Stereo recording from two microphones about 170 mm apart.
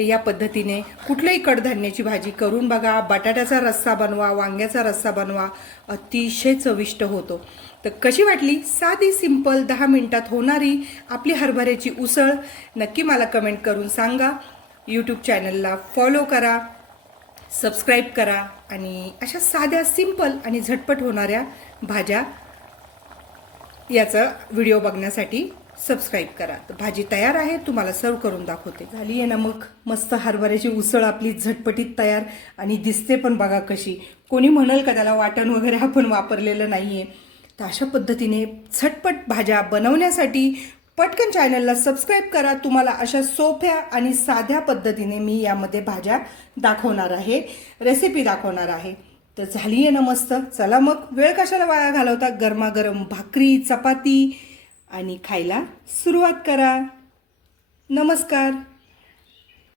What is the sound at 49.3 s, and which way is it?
A woman's voice, 35° left (ahead or behind).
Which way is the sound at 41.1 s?
25° left (ahead or behind).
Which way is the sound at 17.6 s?
55° left (ahead or behind).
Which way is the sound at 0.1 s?
50° left (ahead or behind).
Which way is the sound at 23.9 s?
50° left (ahead or behind).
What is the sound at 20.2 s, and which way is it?
A woman's voice, 55° left (ahead or behind).